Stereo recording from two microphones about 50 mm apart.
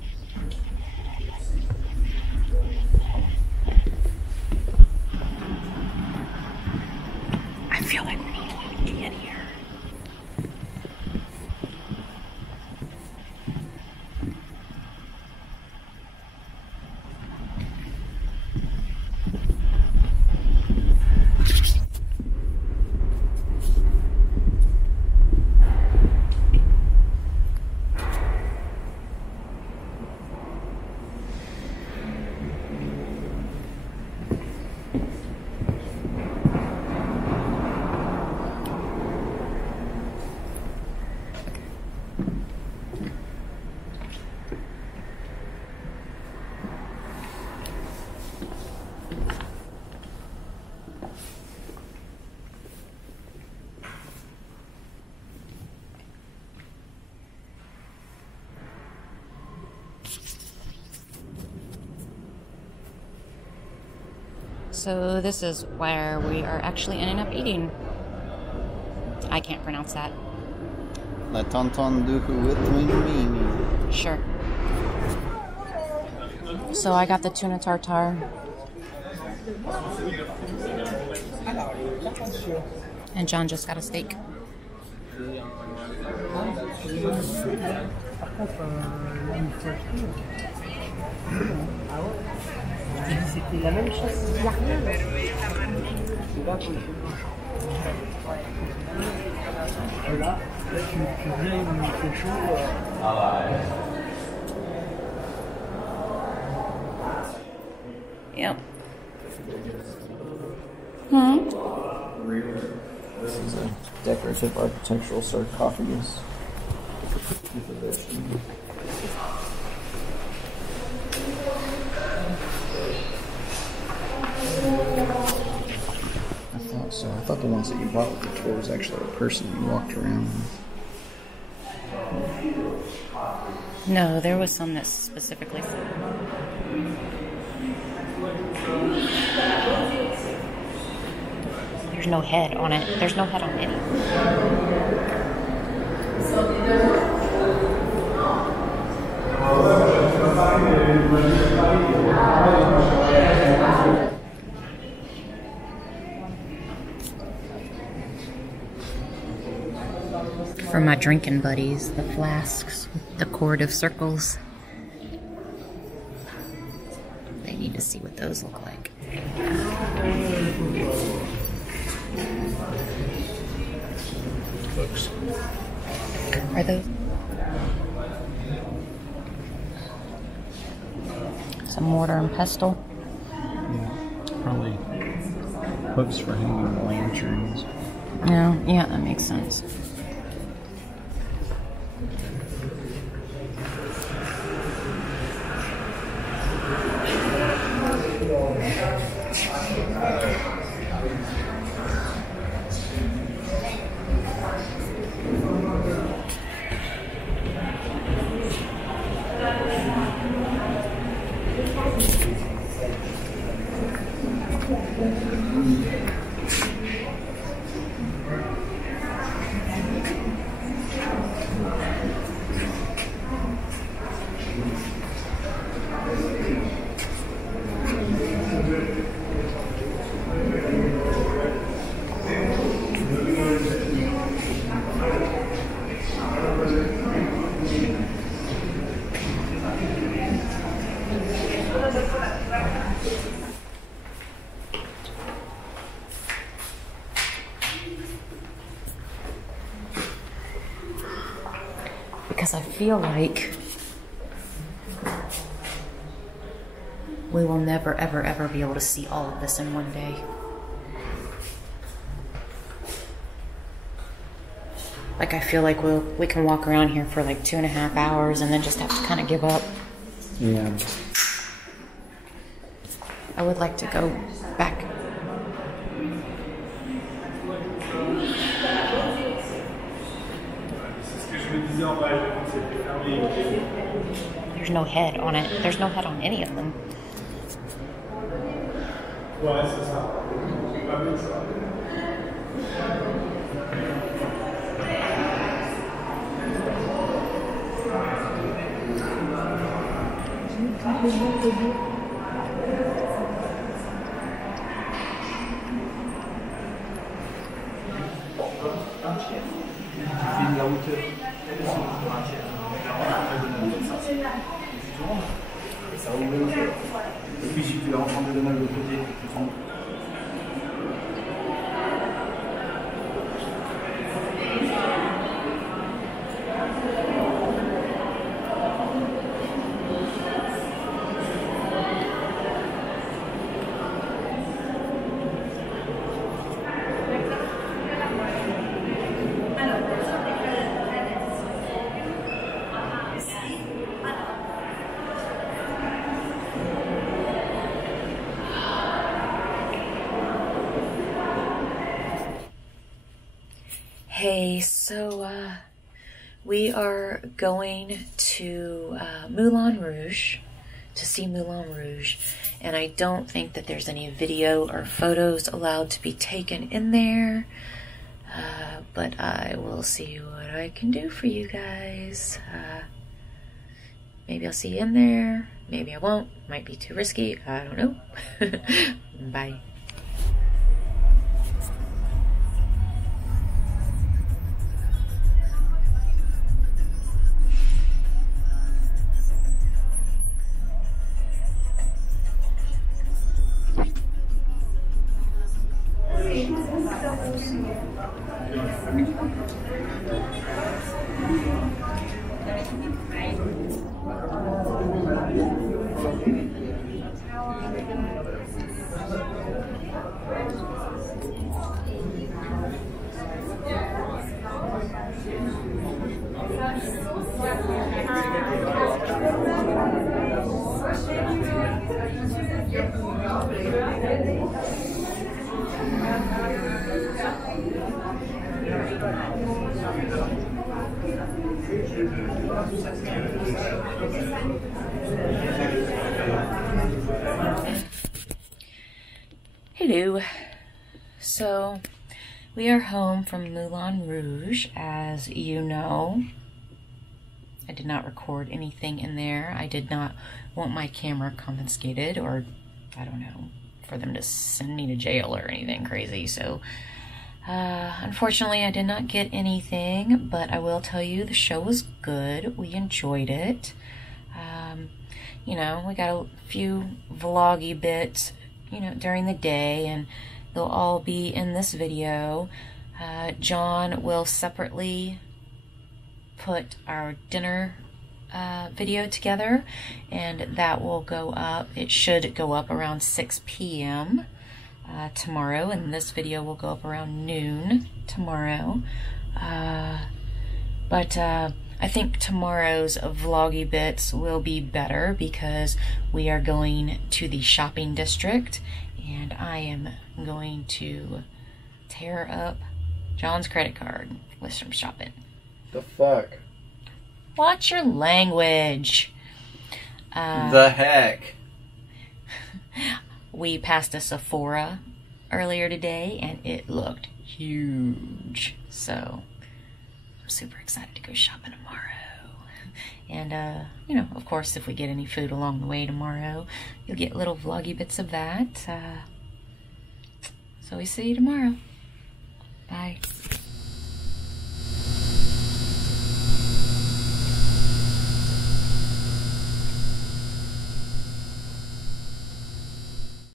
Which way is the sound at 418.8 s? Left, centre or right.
Centre.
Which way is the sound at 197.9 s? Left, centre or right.
Centre.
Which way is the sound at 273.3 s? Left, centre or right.
Centre.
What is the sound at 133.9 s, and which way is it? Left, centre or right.
Speech, centre.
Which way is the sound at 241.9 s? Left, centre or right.
Centre.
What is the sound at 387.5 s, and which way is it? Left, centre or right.
Music, centre.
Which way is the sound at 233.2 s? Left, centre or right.
Centre.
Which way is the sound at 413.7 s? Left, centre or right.
Left.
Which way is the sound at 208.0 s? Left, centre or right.
Centre.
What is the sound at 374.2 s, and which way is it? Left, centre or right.
Speech, left.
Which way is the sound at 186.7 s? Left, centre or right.
Left.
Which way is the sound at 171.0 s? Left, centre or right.
Centre.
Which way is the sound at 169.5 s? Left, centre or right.
Centre.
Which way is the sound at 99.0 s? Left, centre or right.
Centre.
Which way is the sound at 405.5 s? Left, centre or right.
Left.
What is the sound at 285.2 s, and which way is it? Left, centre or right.
A woman's voice, left.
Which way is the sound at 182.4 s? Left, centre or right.
Centre.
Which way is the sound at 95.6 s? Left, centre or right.
Centre.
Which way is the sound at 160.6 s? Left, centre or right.
Centre.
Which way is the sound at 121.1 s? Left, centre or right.
Centre.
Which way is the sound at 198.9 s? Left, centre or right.
Right.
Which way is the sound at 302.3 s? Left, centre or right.
Centre.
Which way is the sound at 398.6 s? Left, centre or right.
Centre.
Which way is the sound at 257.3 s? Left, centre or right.
Centre.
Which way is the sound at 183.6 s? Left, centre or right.
Centre.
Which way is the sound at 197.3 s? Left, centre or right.
Centre.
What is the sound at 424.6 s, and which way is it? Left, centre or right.
Snake, left.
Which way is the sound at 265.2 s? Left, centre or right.
Centre.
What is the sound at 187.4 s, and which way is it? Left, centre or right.
Speech, centre.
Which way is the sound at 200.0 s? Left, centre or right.
Centre.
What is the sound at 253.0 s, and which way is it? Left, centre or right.
Speech, centre.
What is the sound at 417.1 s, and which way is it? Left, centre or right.
Music, left.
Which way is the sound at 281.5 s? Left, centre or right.
Centre.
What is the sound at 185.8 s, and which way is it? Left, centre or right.
A man's voice, centre.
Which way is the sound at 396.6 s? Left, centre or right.
Centre.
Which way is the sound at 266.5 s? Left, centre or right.
Left.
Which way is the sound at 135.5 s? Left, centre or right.
Left.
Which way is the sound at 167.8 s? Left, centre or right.
Centre.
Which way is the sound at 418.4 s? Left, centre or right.
Left.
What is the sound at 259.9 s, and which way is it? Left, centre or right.
Train, centre.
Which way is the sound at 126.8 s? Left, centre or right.
Centre.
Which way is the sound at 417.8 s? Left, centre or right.
Left.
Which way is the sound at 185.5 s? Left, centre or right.
Left.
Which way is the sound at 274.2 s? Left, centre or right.
Centre.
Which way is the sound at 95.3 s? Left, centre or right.
Centre.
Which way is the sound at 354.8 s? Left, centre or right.
Left.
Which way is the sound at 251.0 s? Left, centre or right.
Centre.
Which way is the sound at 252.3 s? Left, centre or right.
Centre.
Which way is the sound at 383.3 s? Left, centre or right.
Centre.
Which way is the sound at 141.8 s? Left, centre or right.
Centre.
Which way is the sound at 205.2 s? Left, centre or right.
Centre.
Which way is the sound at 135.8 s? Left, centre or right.
Centre.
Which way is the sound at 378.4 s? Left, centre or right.
Left.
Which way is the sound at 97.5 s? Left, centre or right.
Centre.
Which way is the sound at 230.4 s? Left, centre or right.
Centre.